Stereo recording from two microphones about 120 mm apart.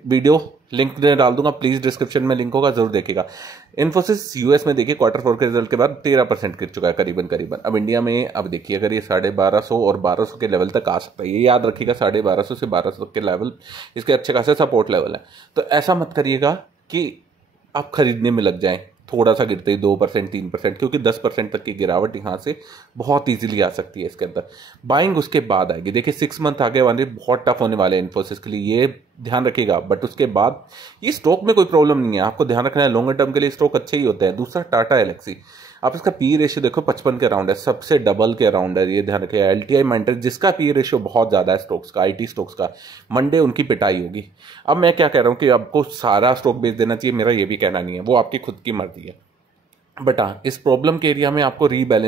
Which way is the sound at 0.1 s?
35° right (ahead or behind).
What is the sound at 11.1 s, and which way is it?
Speech, 60° right (ahead or behind).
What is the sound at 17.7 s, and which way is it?
A man's voice, 35° right (ahead or behind).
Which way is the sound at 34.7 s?
30° right (ahead or behind).